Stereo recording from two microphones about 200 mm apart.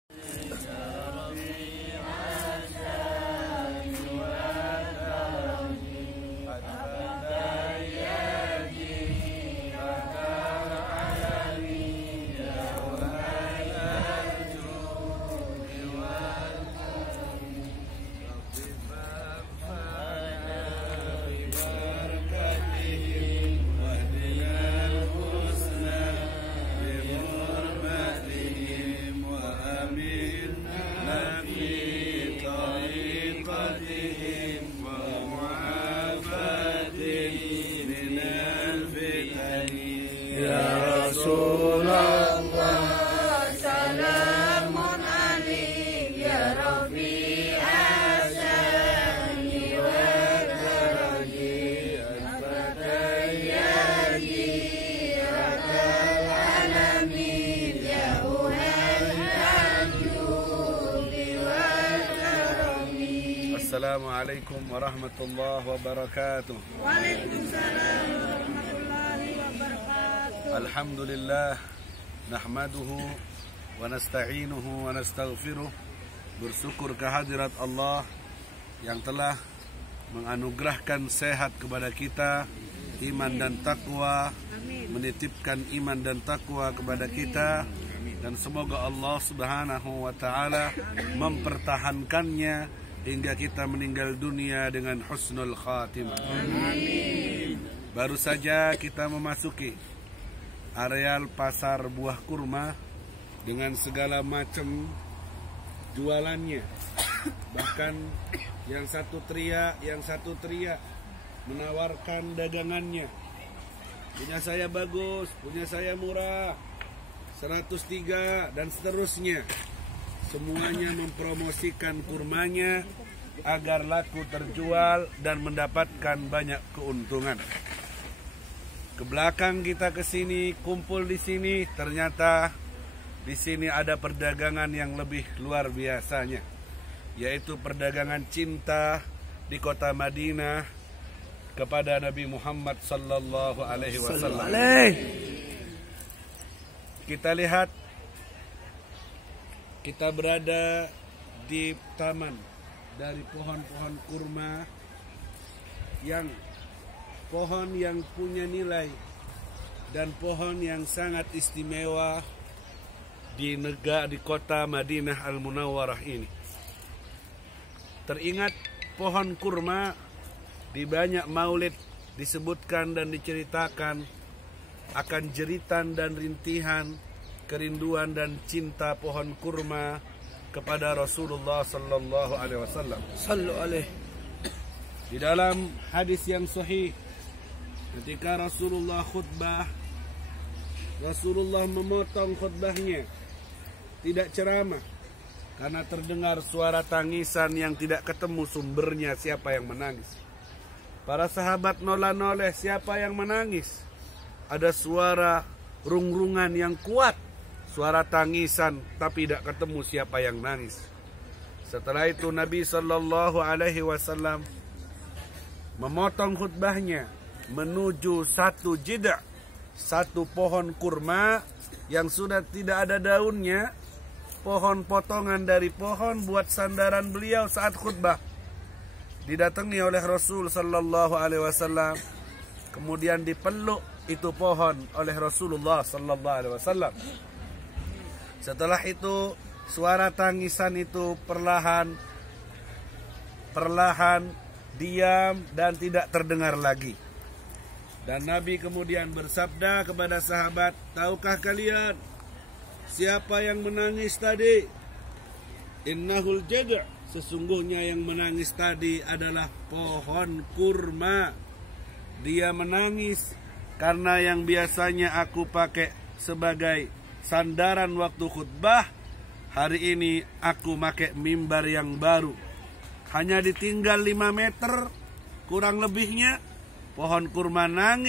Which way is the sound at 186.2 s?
35° left (ahead or behind).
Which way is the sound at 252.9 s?
65° right (ahead or behind).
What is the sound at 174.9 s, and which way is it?
Speech, 5° right (ahead or behind).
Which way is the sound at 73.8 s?
Centre (ahead or behind).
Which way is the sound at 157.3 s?
55° left (ahead or behind).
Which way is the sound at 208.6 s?
Centre (ahead or behind).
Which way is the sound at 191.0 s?
55° left (ahead or behind).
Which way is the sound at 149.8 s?
25° left (ahead or behind).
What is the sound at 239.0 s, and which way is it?
Speech, 20° right (ahead or behind).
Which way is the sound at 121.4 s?
65° right (ahead or behind).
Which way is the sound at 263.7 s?
10° right (ahead or behind).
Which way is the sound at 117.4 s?
55° right (ahead or behind).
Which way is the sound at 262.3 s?
55° right (ahead or behind).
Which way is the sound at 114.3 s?
20° right (ahead or behind).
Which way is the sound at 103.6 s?
65° right (ahead or behind).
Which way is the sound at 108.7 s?
70° right (ahead or behind).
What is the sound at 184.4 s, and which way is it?
Cough, 55° left (ahead or behind).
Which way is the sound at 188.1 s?
40° left (ahead or behind).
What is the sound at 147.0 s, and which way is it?
Speech, 10° right (ahead or behind).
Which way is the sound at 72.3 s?
10° right (ahead or behind).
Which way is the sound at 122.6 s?
50° right (ahead or behind).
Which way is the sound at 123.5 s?
30° right (ahead or behind).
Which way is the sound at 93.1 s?
10° right (ahead or behind).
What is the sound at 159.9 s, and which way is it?
Speech, 50° left (ahead or behind).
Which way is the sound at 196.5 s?
10° left (ahead or behind).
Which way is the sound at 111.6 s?
50° right (ahead or behind).